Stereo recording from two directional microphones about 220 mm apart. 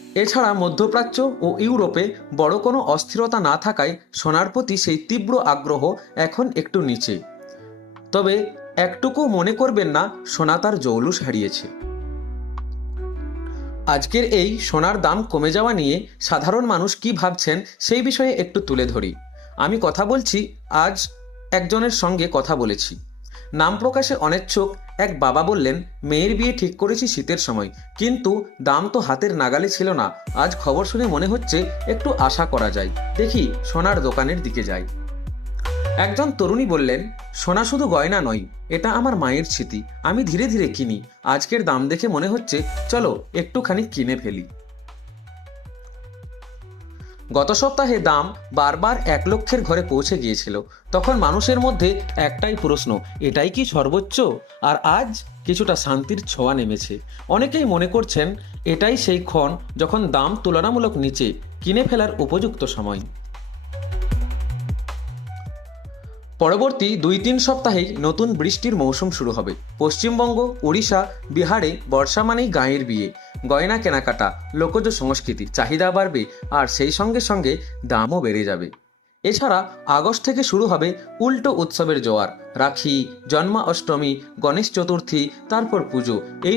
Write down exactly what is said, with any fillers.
এছাড়া মধ্যপ্রাচ্য ও ইউরোপে বড় কোনো অস্থিরতা না থাকায় সোনার প্রতি সেই তীব্র আগ্রহ এখন একটু নিচে। তবে একটুকু মনে করবেন না সোনা তার জৌলুস হারিয়েছে। আজকের এই সোনার দাম কমে যাওয়া নিয়ে সাধারণ মানুষ কি ভাবছেন সেই বিষয়ে একটু তুলে ধরি। আমি কথা বলছি, আজ একজনের সঙ্গে কথা বলেছি। নাম প্রকাশে অনিচ্ছুক এক বাবা বললেন, মেয়ের বিয়ে ঠিক করেছি শীতের সময়, কিন্তু দাম তো হাতের নাগালে ছিল না। আজ খবর শুনে মনে হচ্ছে একটু আশা করা যায়, দেখি সোনার দোকানের দিকে যাই। একজন তরুণী বললেন, সোনা শুধু গয়না নয়, এটা আমার মায়ের স্মৃতি। আমি ধীরে ধীরে কিনি, আজকের দাম দেখে মনে হচ্ছে চলো একটুখানি কিনে ফেলি। গত সপ্তাহে দাম বারবার এক লক্ষের ঘরে পৌঁছে গিয়েছিল। তখন মানুষের মধ্যে একটাই প্রশ্ন, এটাই কি সর্বোচ্চ? আর আজ কিছুটা শান্তির ছোঁয়া নেমেছে। অনেকেই মনে করছেন এটাই সেই ক্ষণ যখন দাম তুলনামূলক নিচে, কিনে ফেলার উপযুক্ত সময়। পরবর্তী দুই তিন সপ্তাহেই নতুন বৃষ্টির মৌসুম শুরু হবে। পশ্চিমবঙ্গ, উড়িষ্যা, বিহারে বর্ষা মানেই গাঁয়ের বিয়ে, গয়না কেনাকাটা, লোকজ সংস্কৃতি, চাহিদা বাড়বে আর সেই সঙ্গে সঙ্গে দামও বেড়ে যাবে। এছাড়া আগস্ট থেকে শুরু হবে উল্টো উৎসবের জোয়ার। রাখি, জন্মাষ্টমী, গণেশ চতুর্থী, তারপর পুজো, এই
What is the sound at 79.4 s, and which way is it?
Speech, 25° left (ahead or behind).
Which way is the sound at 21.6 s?
25° left (ahead or behind).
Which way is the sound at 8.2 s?
25° left (ahead or behind).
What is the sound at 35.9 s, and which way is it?
Speech, 15° left (ahead or behind).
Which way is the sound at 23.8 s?
15° left (ahead or behind).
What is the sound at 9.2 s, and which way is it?
Speech, 15° left (ahead or behind).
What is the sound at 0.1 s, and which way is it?
Speech, 25° left (ahead or behind).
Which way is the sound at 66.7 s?
25° left (ahead or behind).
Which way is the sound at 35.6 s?
Centre (ahead or behind).